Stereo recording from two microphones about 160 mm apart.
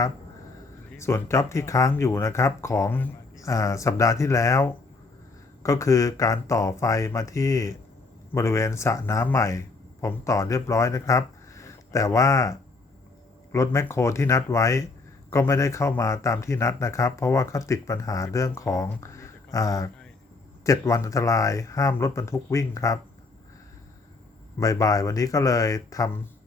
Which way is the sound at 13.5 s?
15° left (ahead or behind).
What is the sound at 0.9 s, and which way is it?
Speech, 15° left (ahead or behind).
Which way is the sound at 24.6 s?
20° left (ahead or behind).